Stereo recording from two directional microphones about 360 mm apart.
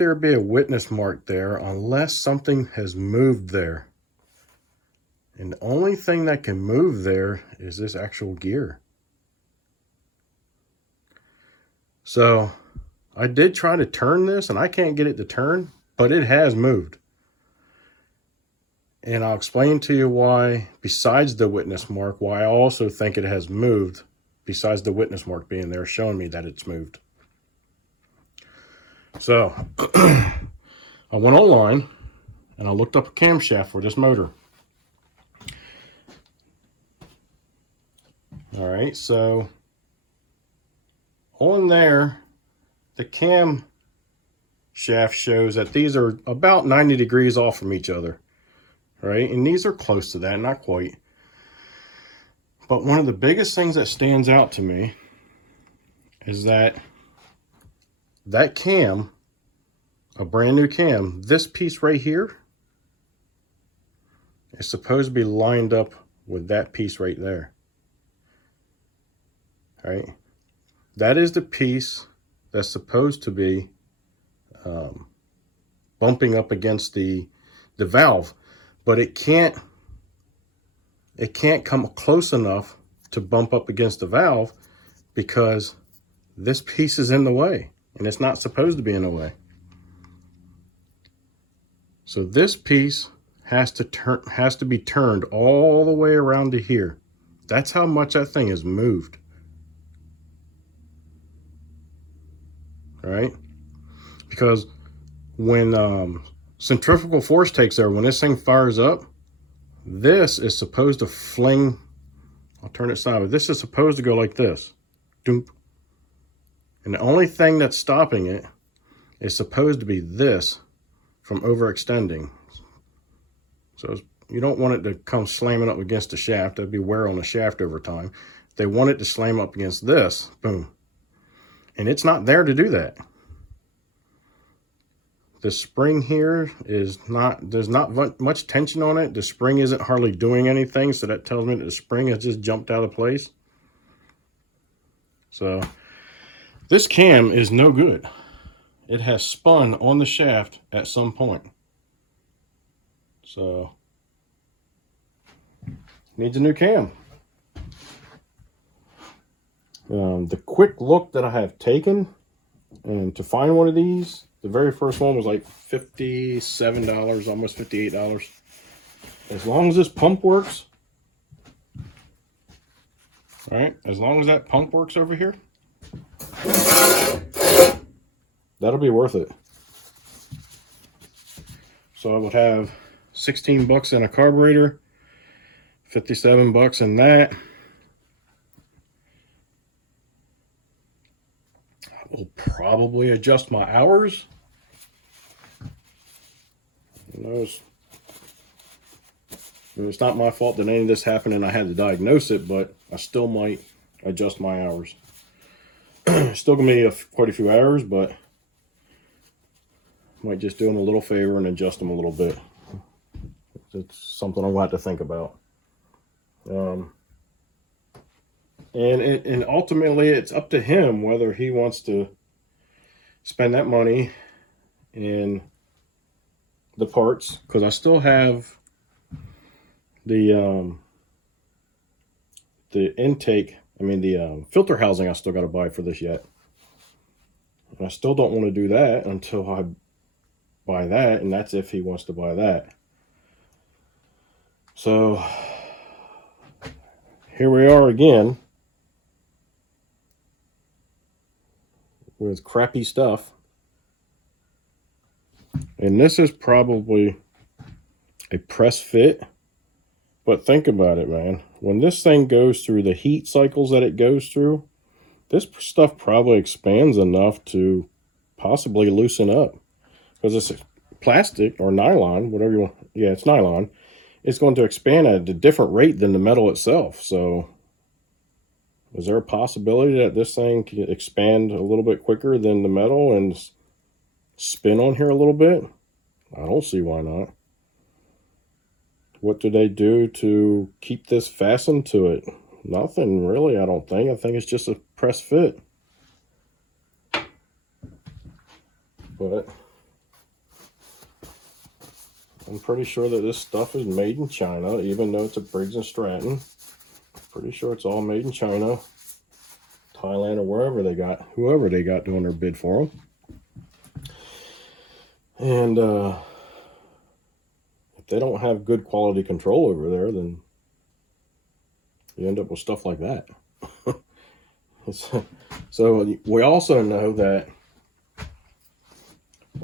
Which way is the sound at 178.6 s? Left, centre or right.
Centre.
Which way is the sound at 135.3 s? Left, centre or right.
Centre.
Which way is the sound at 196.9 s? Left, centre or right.
Centre.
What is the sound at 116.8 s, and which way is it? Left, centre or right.
Speech, centre.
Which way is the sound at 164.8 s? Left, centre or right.
Centre.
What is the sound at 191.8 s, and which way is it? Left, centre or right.
Speech, right.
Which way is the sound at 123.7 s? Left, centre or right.
Centre.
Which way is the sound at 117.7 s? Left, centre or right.
Centre.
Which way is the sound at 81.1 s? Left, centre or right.
Centre.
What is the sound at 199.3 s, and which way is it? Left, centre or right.
Speech, centre.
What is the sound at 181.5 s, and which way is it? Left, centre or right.
Speech, right.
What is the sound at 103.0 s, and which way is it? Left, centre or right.
Speech, centre.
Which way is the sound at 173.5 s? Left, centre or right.
Centre.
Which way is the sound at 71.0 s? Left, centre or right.
Centre.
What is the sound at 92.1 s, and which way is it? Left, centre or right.
Speech, centre.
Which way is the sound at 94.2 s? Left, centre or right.
Centre.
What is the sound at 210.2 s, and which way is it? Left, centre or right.
Speech, right.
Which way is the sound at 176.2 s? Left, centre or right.
Centre.